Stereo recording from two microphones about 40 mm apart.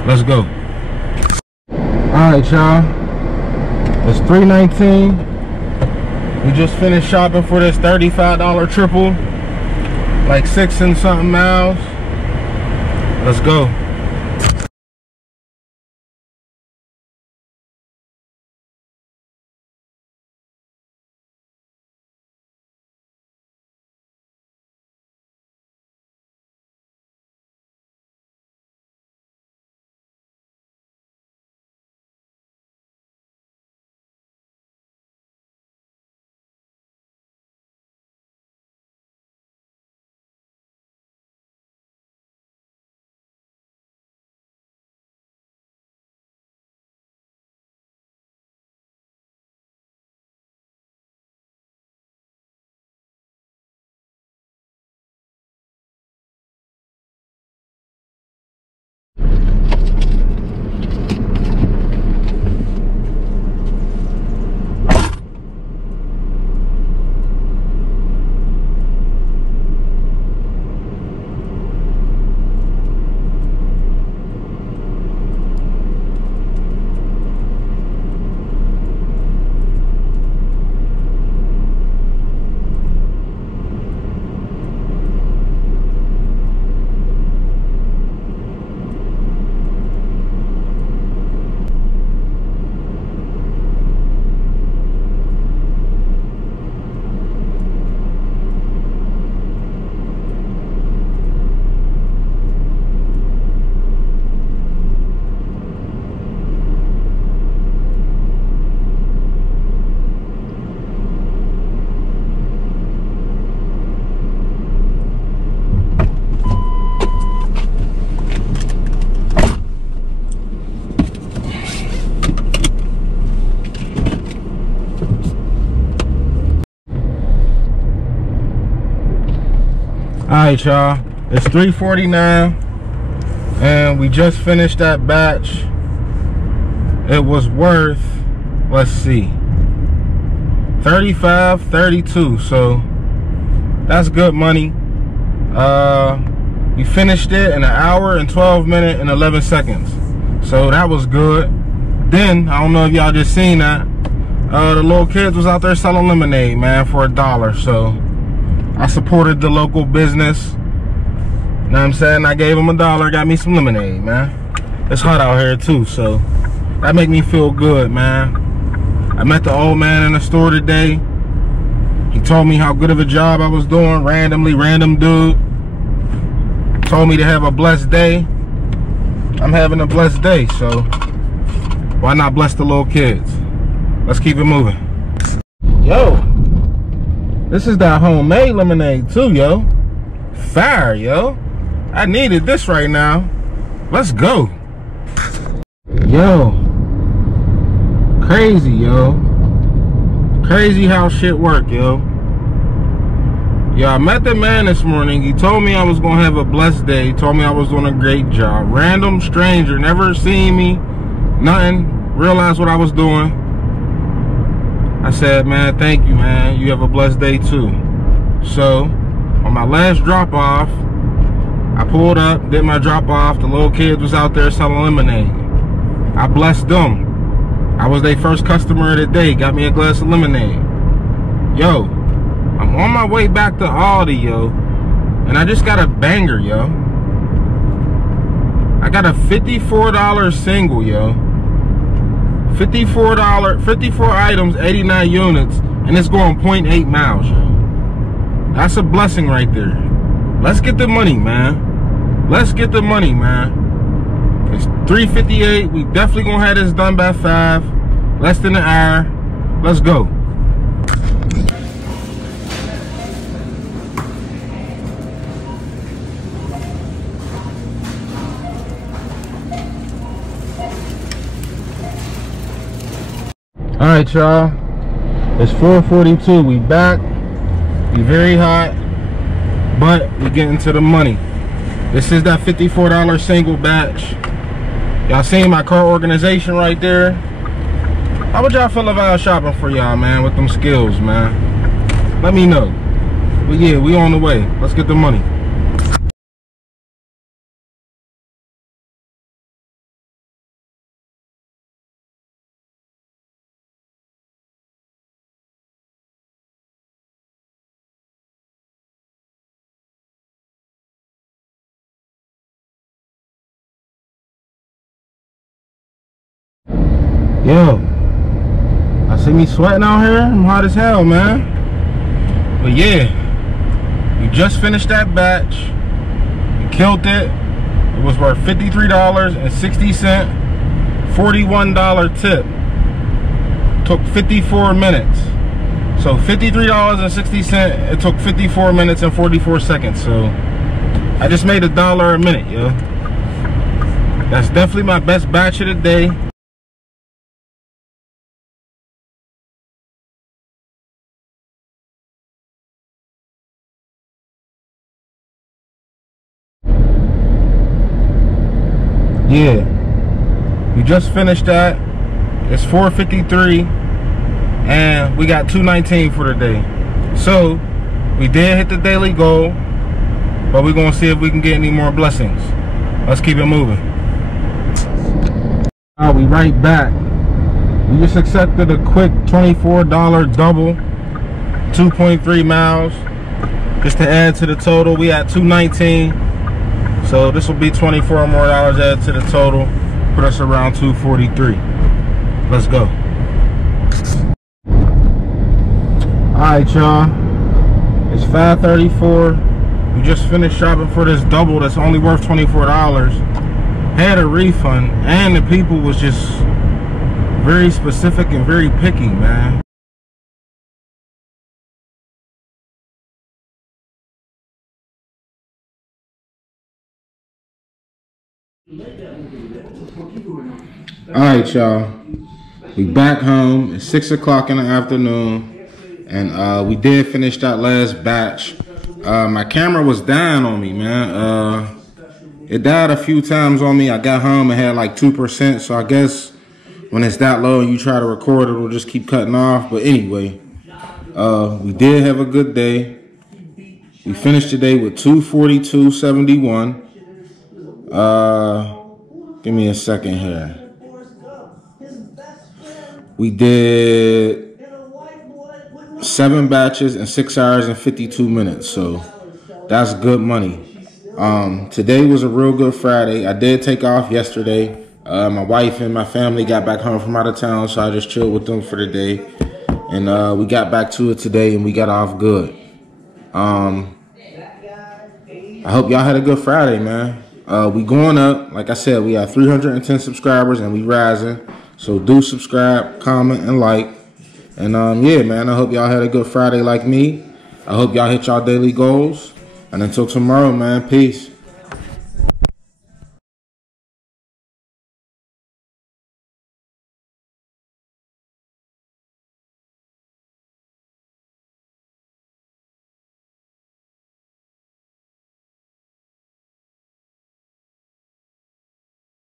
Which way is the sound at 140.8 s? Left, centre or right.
Centre.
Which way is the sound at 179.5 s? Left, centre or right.
Centre.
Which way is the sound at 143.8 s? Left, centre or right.
Centre.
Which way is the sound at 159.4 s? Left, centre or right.
Centre.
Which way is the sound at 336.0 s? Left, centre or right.
Centre.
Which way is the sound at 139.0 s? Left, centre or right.
Centre.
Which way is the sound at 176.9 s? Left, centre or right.
Centre.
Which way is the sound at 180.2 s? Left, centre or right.
Centre.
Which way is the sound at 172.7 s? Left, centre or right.
Left.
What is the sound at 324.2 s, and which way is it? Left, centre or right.
A man's voice, centre.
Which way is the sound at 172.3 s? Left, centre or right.
Centre.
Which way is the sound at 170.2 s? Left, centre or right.
Centre.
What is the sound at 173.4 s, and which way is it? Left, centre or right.
A man's voice, centre.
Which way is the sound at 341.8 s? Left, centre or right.
Centre.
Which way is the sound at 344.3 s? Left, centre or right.
Centre.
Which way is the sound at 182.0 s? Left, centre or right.
Centre.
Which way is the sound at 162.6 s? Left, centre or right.
Centre.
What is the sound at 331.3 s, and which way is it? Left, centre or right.
Speech, centre.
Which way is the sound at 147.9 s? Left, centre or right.
Centre.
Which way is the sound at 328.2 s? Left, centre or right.
Centre.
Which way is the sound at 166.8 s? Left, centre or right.
Centre.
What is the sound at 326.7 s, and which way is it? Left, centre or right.
A man's voice, centre.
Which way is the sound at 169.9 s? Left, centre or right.
Centre.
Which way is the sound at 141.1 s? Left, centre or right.
Centre.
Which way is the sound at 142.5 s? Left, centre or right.
Centre.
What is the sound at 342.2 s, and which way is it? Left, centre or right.
Speech, centre.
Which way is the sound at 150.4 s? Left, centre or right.
Centre.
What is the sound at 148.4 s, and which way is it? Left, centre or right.
Speech, centre.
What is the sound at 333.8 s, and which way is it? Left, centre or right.
Speech, centre.